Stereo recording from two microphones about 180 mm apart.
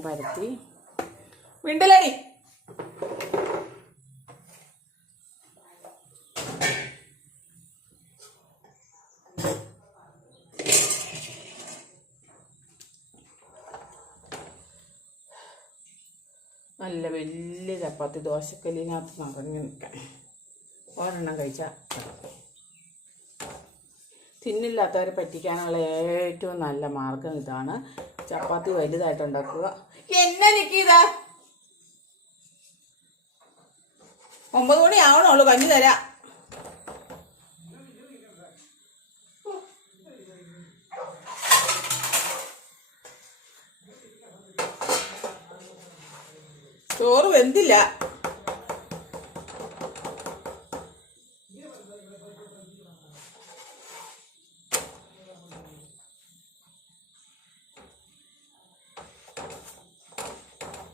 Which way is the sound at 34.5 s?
45° left (ahead or behind).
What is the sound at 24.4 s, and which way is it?
A woman's voice, 25° left (ahead or behind).